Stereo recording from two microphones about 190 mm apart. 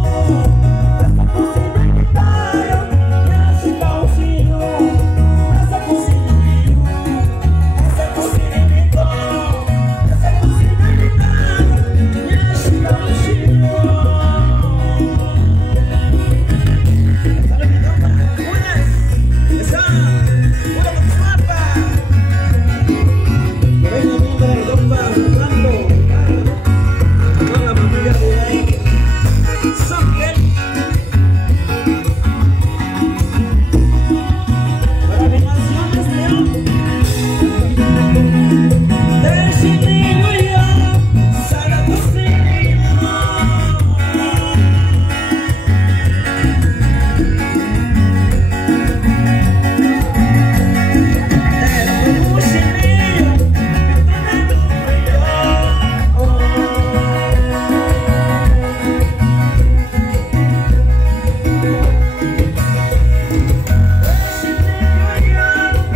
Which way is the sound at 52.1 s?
90° left.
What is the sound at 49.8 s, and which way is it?
Music, 90° left.